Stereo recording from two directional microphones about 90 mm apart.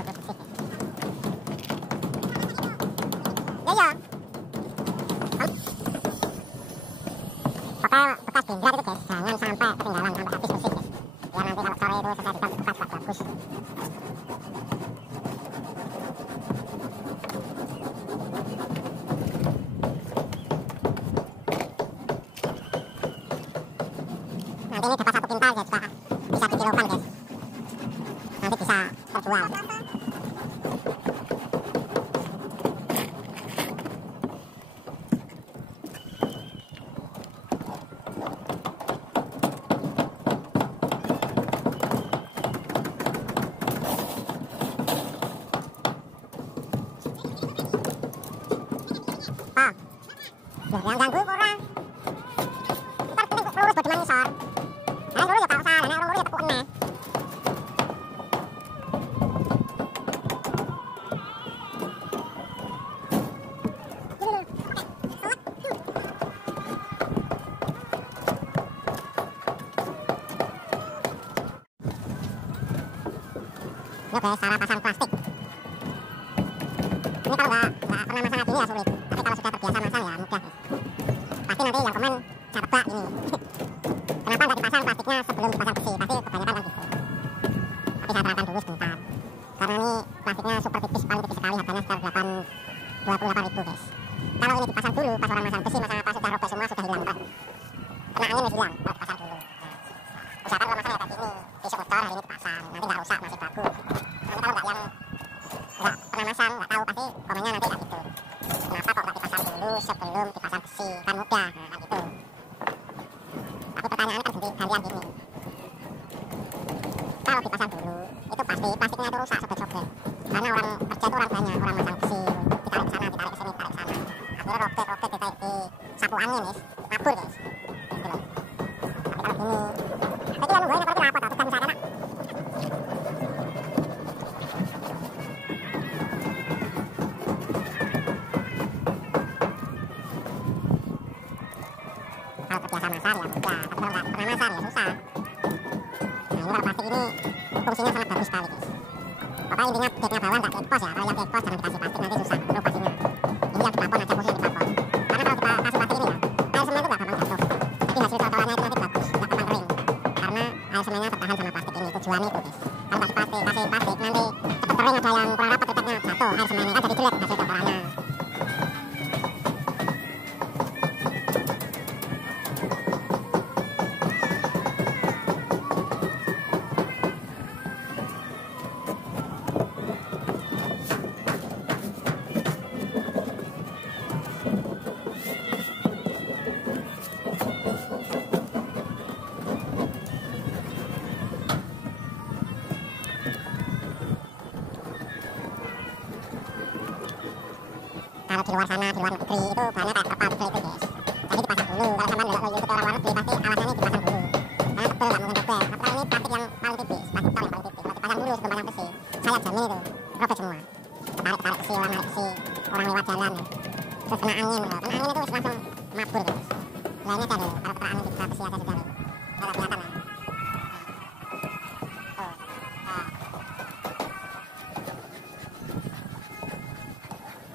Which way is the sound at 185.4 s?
80° left.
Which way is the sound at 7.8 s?
5° right (ahead or behind).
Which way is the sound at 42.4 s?
75° left (ahead or behind).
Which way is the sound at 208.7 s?
55° right (ahead or behind).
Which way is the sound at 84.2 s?
10° left (ahead or behind).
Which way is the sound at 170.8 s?
50° right (ahead or behind).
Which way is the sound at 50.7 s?
5° left (ahead or behind).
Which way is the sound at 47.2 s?
65° left (ahead or behind).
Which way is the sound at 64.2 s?
50° left (ahead or behind).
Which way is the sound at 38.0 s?
80° left.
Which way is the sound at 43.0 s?
70° left (ahead or behind).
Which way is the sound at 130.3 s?
15° right (ahead or behind).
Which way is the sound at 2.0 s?
65° right (ahead or behind).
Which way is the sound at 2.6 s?
70° right (ahead or behind).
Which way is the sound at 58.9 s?
60° left (ahead or behind).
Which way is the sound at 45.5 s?
60° left (ahead or behind).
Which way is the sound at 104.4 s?
15° right (ahead or behind).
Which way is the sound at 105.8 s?
10° left (ahead or behind).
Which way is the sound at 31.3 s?
45° left (ahead or behind).